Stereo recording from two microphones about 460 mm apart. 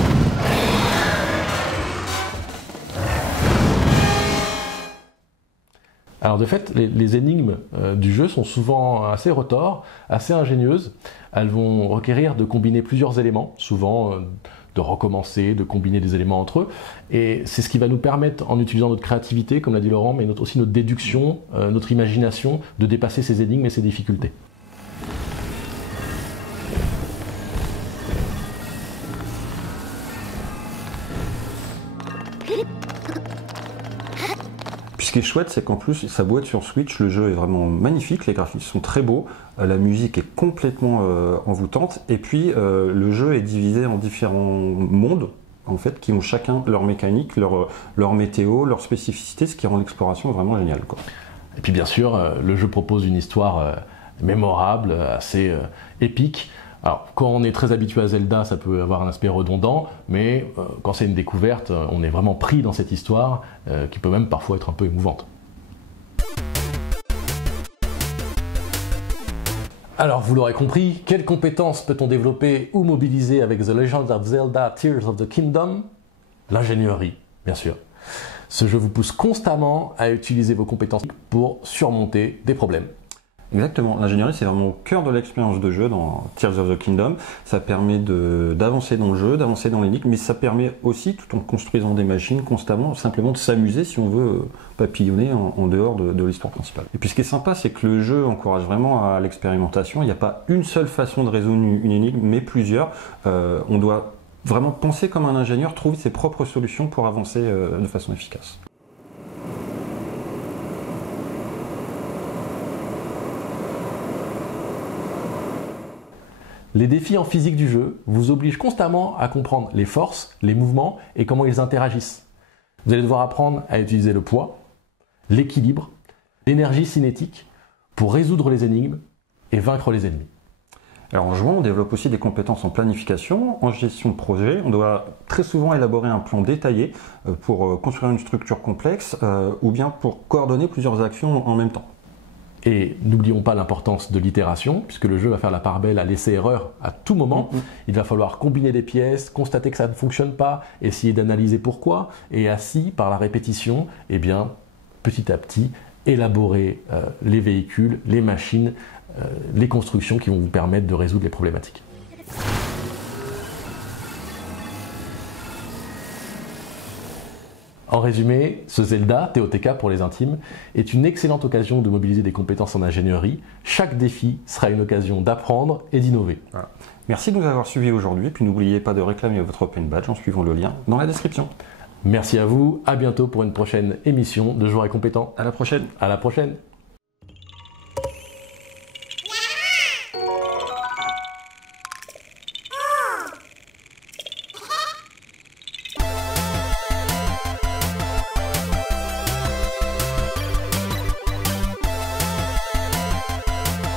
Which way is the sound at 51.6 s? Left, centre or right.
Left.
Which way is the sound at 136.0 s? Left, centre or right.
Right.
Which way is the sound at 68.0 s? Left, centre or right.
Centre.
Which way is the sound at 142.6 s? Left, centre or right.
Left.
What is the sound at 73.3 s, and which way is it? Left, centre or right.
A man's voice, left.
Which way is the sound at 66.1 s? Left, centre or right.
Centre.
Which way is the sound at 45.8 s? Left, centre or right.
Right.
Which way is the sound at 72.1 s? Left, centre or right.
Left.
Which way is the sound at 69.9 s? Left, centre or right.
Left.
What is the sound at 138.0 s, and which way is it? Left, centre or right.
Speech, right.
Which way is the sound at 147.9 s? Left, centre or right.
Left.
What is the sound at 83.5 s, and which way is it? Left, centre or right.
Speech, right.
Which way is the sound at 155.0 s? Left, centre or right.
Left.